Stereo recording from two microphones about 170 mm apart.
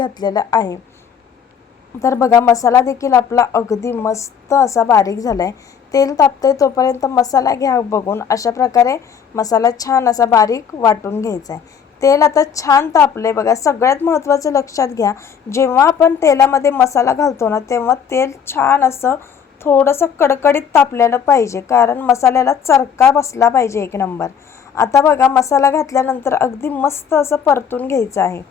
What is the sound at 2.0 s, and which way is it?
A woman's voice, 15° left (ahead or behind).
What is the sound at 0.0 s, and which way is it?
A woman's voice, 25° left (ahead or behind).